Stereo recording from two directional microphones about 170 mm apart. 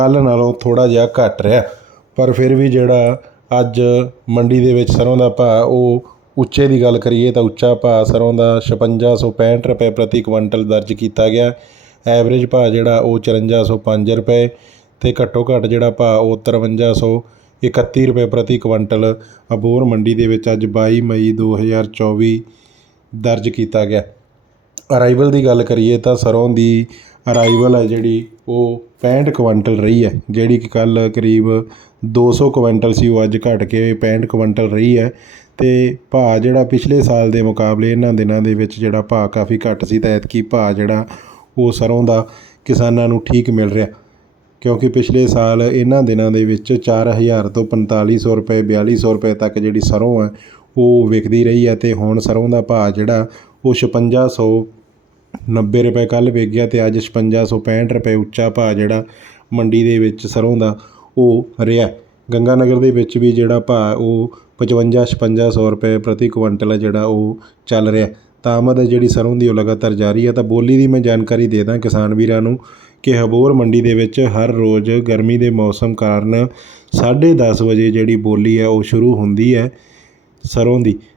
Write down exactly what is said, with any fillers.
ਕੱਲ੍ਹ ਨਾਲੋਂ ਥੋੜ੍ਹਾ ਜਿਹਾ ਘੱਟ ਰਿਹਾ, ਪਰ ਫਿਰ ਵੀ ਜਿਹੜਾ ਅੱਜ ਮੰਡੀ ਦੇ ਵਿੱਚ ਸਰੋਂ ਦਾ ਭਾਅ ਉਹ ਉੱਚੇ ਦੀ ਗੱਲ ਕਰੀਏ ਤਾਂ ਉੱਚਾ ਭਾਅ ਸਰੋਂ ਦਾ ਛਪੰਜਾ ਸੌ ਪੈਂਹਠ ਰੁਪਏ ਪ੍ਰਤੀ ਕੁਇੰਟਲ ਦਰਜ ਕੀਤਾ ਗਿਆ। ਐਵਰੇਜ ਭਾਅ ਜਿਹੜਾ ਉਹ ਚੁਰੰਜਾ ਸੌ ਪੰਜ ਰੁਪਏ ਅਤੇ ਘੱਟੋ ਘੱਟ ਜਿਹੜਾ ਭਾਅ ਉਹ ਤਰਵੰਜਾ ਸੌ ਇਕੱਤੀ ਰੁਪਏ ਪ੍ਰਤੀ ਕੁਇੰਟਲ ਅਬੋਹਰ ਮੰਡੀ ਦੇ ਵਿੱਚ ਅੱਜ ਬਾਈ ਮਈ ਦੋ ਹਜ਼ਾਰ ਚੌਵੀ ਦਰਜ ਕੀਤਾ ਗਿਆ। ਅਰਾਈਵਲ ਦੀ ਗੱਲ ਕਰੀਏ ਤਾਂ ਸਰੋਂ ਦੀ ਅਰਾਈਵਲ ਹੈ ਜਿਹੜੀ ਉਹ ਪੈਂਹਠ ਕੁਇੰਟਲ ਰਹੀ ਹੈ, ਜਿਹੜੀ ਕਿ ਕੱਲ੍ਹ ਕਰੀਬ ਦੋ ਸੌ ਕੁਇੰਟਲ ਸੀ, ਉਹ ਅੱਜ ਘੱਟ ਕੇ ਪੈਂਹਠ ਕੁਇੰਟਲ ਰਹੀ ਹੈ। ਅਤੇ ਭਾਅ ਜਿਹੜਾ ਪਿਛਲੇ ਸਾਲ ਦੇ ਮੁਕਾਬਲੇ ਇਹਨਾਂ ਦਿਨਾਂ ਦੇ ਵਿੱਚ ਜਿਹੜਾ ਭਾਅ ਕਾਫੀ ਘੱਟ ਸੀ, ਤਾਂ ਐਤਕੀ ਭਾਅ ਜਿਹੜਾ ਉਹ ਸਰੋਂ ਦਾ ਕਿਸਾਨਾਂ ਨੂੰ ਠੀਕ ਮਿਲ ਰਿਹਾ, ਕਿਉਂਕਿ ਪਿਛਲੇ ਸਾਲ ਇਹਨਾਂ ਦਿਨਾਂ ਦੇ ਵਿੱਚ ਚਾਰ ਹਜ਼ਾਰ ਤੋਂ ਪੰਤਾਲੀ ਸੌ ਰੁਪਏ ਬਿਆਲੀ ਸੌ ਰੁਪਏ ਤੱਕ ਜਿਹੜੀ ਸਰੋਂ ਹੈ ਉਹ ਵਿਕਦੀ ਰਹੀ ਹੈ। ਅਤੇ ਹੁਣ ਸਰੋਂ ਦਾ ਭਾਅ ਜਿਹੜਾ ਉਹ ਛਪੰਜਾ ਸੌ ਨੱਬੇ ਰੁਪਏ ਕੱਲ੍ਹ ਵਿਕ ਗਿਆ, ਅਤੇ ਅੱਜ ਛਪੰਜਾ ਸੌ ਪੈਂਹਠ ਰੁਪਏ ਉੱਚਾ ਭਾਅ ਜਿਹੜਾ ਮੰਡੀ ਦੇ ਵਿੱਚ ਸਰੋਂ ਦਾ ਉਹ ਰਿਹਾ। ਗੰਗਾ ਨਗਰ ਦੇ ਵਿੱਚ ਵੀ ਜਿਹੜਾ ਭਾਅ ਉਹ ਪਚਵੰਜਾ ਛਪੰਜਾ ਸੌ ਰੁਪਏ ਪ੍ਰਤੀ ਕੁਇੰਟਲ ਹੈ ਜਿਹੜਾ ਉਹ ਚੱਲ ਰਿਹਾ। ਤਾਂ ਆਮਦ ਹੈ ਜਿਹੜੀ ਸਰੋਂ ਦੀ ਉਹ ਲਗਾਤਾਰ ਜਾਰੀ ਹੈ। ਤਾਂ ਬੋਲੀ ਦੀ ਮੈਂ ਜਾਣਕਾਰੀ ਦੇ ਦਾਂ ਕਿਸਾਨ ਵੀਰਾਂ ਨੂੰ ਕਿ ਅਬੋਹਰ ਮੰਡੀ ਦੇ ਵਿੱਚ ਹਰ ਰੋਜ਼ ਗਰਮੀ ਦੇ ਮੌਸਮ ਕਾਰਨ ਸਾਢੇ ਦਸ ਵਜੇ ਜਿਹੜੀ ਬੋਲੀ ਹੈ ਉਹ ਸ਼ੁਰੂ ਹੁੰਦੀ ਹੈ ਸਰੋਂ ਦੀ,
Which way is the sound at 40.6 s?
40° right (ahead or behind).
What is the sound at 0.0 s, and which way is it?
Speech, 40° right (ahead or behind).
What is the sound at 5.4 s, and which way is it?
Speech, 30° right (ahead or behind).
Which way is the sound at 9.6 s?
45° right (ahead or behind).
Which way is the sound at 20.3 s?
45° right (ahead or behind).